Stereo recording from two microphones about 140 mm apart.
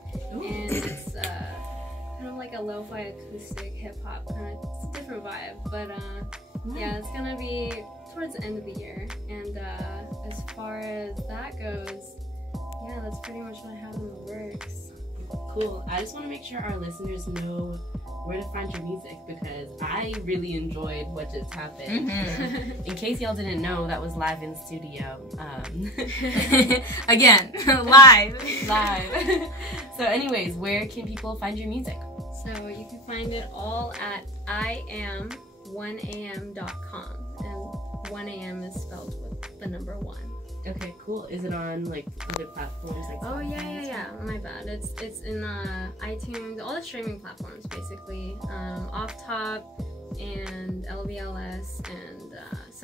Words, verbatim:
Ooh. And it's uh, kind of like a lo-fi acoustic hip hop kind of. It's a different vibe, but uh, nice. Yeah, it's gonna be towards the end of the year. And uh, as far as that goes, yeah, that's pretty much what I have in the works. Cool. I just want to make sure our listeners know where to find your music, because I really enjoyed what just happened. Mm-hmm. In case y'all didn't know, that was live in studio. Um, Again, live. Live. So anyways, where can people find your music? So you can find it all at I am one A M dot com, and one A M is spelled with the number one. Okay, cool. Is it on like other platforms? Like oh yeah, yeah, yeah. My bad. It's it's in uh, iTunes, all the streaming platforms basically. Um, Off Top and L V L S and uh,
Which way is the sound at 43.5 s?
Centre (ahead or behind).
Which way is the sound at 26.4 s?
25° left (ahead or behind).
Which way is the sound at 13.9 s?
Centre (ahead or behind).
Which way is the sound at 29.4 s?
Centre (ahead or behind).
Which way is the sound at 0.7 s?
15° left (ahead or behind).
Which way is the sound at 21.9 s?
15° left (ahead or behind).